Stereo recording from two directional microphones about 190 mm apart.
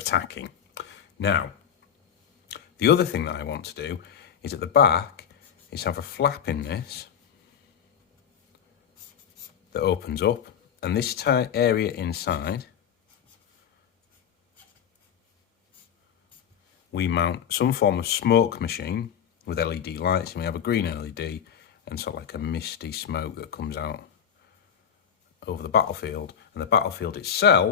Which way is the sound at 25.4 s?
60° left (ahead or behind).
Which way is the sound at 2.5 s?
60° left (ahead or behind).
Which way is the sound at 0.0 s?
65° left (ahead or behind).